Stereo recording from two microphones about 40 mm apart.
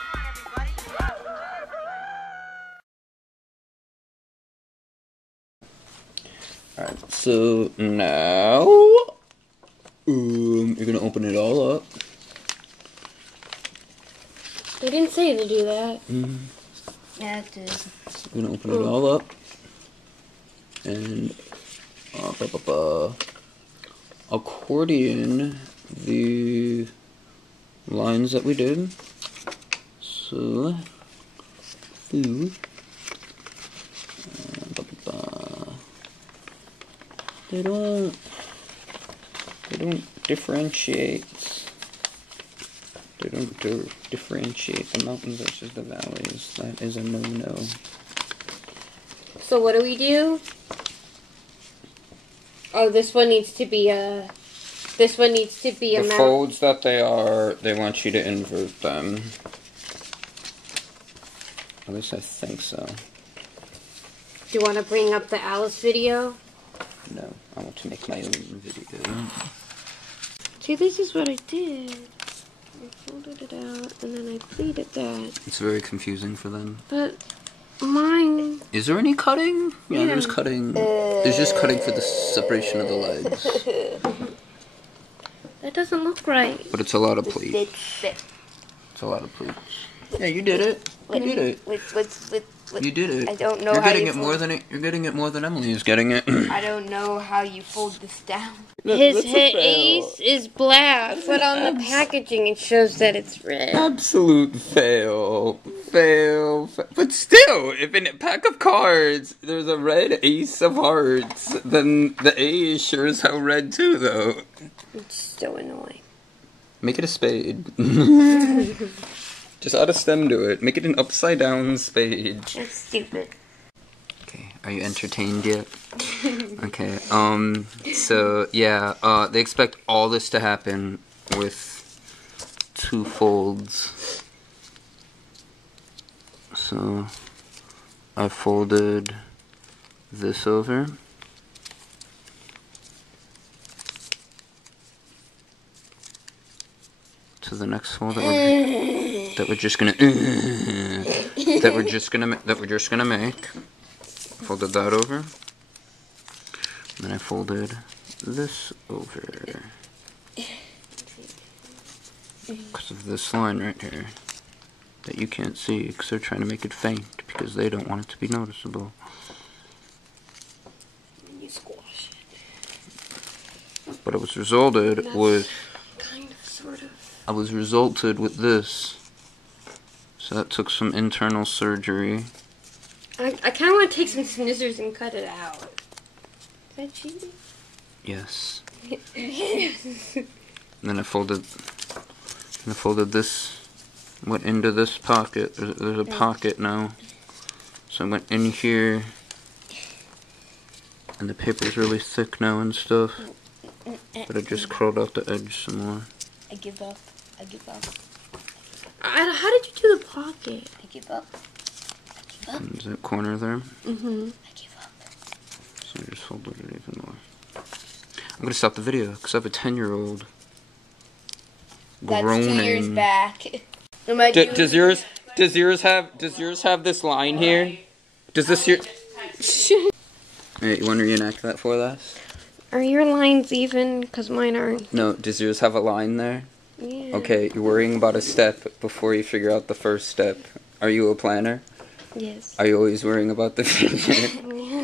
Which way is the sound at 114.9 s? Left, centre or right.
Right.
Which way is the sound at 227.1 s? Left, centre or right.
Centre.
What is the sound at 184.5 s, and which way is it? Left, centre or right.
Speech, right.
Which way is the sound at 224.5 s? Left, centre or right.
Right.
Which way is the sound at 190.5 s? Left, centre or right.
Centre.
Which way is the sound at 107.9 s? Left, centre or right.
Centre.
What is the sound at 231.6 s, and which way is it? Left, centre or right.
Speech, right.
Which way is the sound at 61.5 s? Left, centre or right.
Right.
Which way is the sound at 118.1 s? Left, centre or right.
Right.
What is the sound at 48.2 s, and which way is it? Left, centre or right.
Crumpling, right.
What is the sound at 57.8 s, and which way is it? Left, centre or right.
Speech, right.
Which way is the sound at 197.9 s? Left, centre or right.
Right.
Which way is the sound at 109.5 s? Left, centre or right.
Right.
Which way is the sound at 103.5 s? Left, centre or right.
Right.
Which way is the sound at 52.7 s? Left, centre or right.
Right.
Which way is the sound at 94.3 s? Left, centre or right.
Left.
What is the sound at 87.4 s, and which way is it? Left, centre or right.
Speech, left.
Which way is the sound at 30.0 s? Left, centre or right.
Right.